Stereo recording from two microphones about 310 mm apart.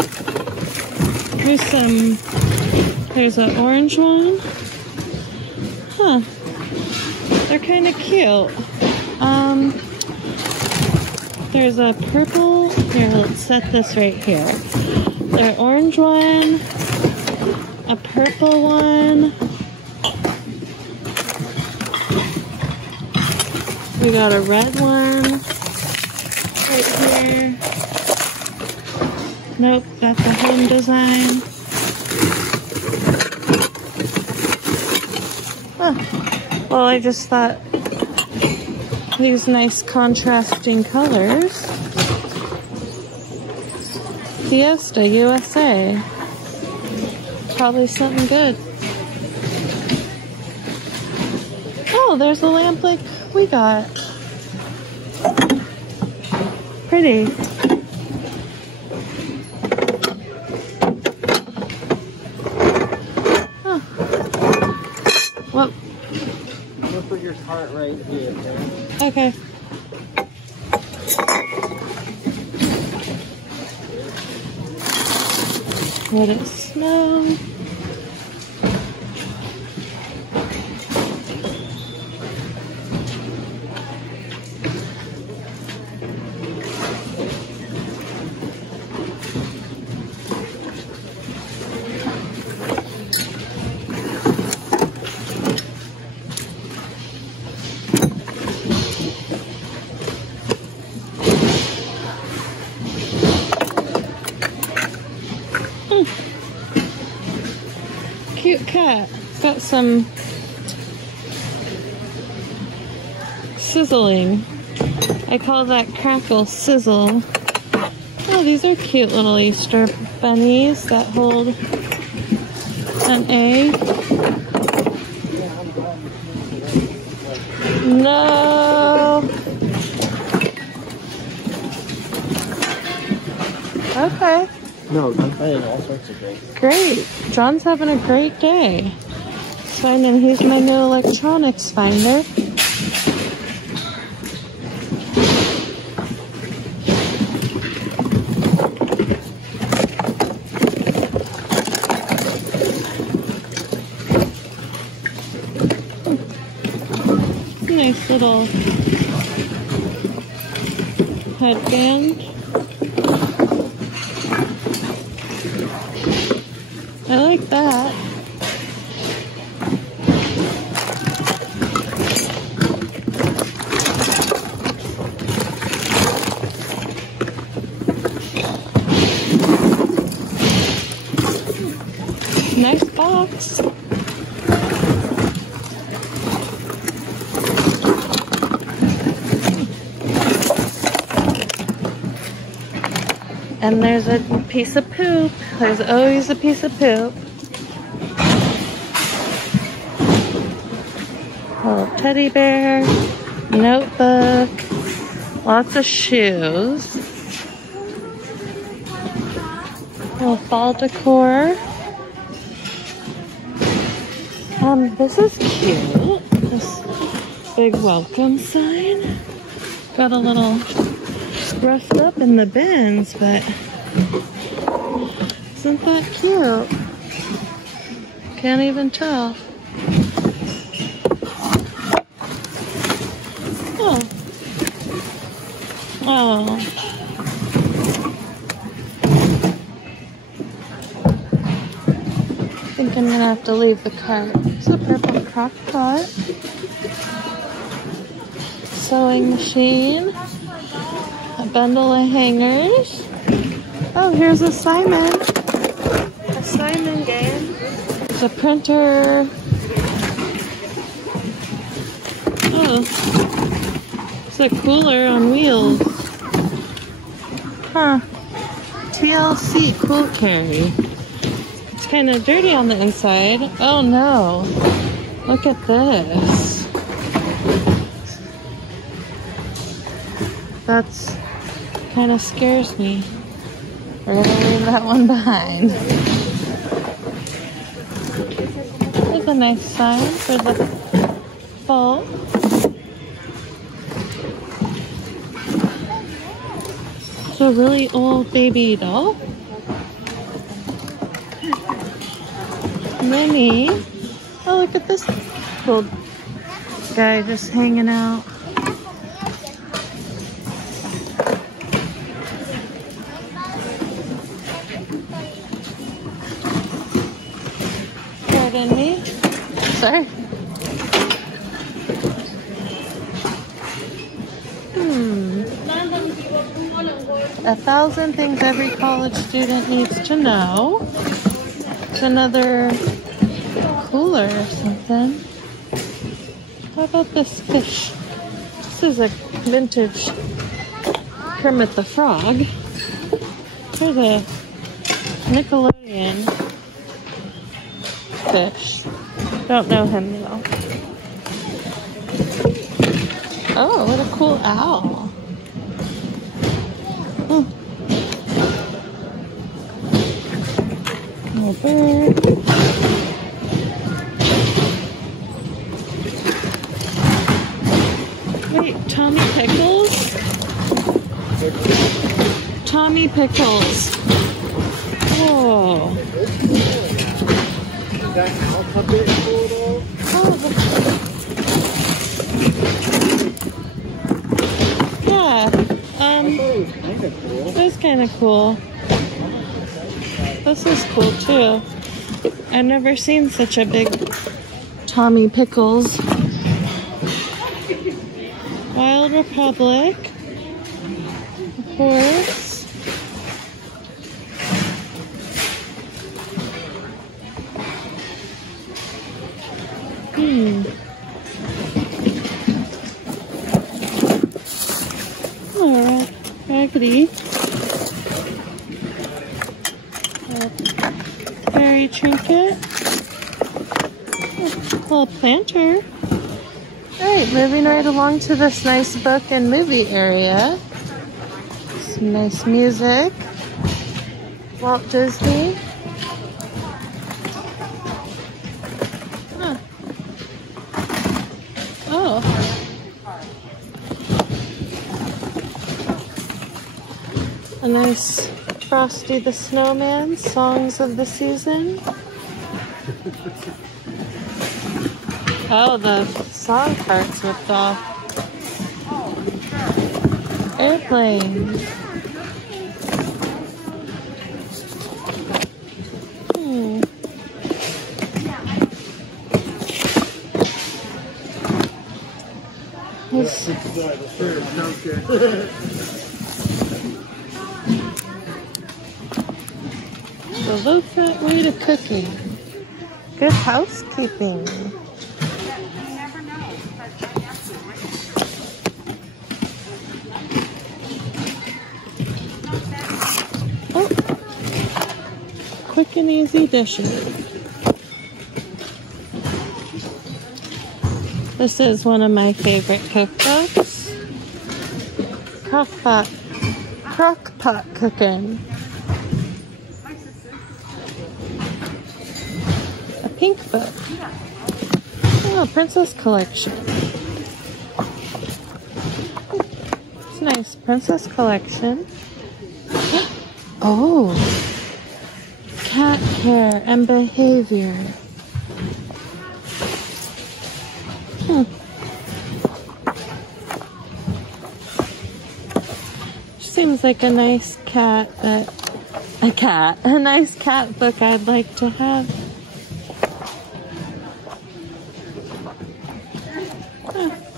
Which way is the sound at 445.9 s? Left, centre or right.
Centre.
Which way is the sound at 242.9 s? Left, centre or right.
Centre.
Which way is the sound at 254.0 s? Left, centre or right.
Centre.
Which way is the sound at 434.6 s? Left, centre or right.
Centre.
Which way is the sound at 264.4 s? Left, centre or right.
Centre.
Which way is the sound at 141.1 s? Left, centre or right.
Centre.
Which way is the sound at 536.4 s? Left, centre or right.
Centre.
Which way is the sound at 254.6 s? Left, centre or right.
Centre.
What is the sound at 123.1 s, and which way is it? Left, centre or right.
Speech, centre.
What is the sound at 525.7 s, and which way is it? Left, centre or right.
Speech, centre.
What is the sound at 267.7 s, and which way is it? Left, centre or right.
Speech, centre.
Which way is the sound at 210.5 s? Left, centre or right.
Centre.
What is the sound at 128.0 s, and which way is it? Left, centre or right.
Music, centre.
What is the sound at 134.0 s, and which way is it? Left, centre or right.
Speech, centre.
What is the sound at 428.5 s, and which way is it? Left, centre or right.
Speech, centre.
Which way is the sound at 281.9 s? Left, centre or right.
Centre.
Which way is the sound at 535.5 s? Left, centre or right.
Centre.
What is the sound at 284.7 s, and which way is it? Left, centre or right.
Speech, centre.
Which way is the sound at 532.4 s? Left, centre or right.
Centre.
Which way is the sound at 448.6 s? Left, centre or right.
Centre.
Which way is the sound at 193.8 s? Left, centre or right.
Centre.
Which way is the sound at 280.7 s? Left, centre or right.
Centre.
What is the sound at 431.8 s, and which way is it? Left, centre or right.
Speech, centre.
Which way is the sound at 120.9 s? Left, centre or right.
Left.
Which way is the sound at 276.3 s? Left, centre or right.
Right.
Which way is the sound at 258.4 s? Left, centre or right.
Centre.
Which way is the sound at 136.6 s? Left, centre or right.
Centre.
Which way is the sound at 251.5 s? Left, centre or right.
Centre.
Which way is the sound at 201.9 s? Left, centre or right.
Centre.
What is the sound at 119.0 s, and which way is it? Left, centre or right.
A woman's voice, centre.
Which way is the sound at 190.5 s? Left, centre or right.
Centre.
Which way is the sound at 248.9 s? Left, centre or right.
Centre.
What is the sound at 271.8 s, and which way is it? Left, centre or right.
Speech, centre.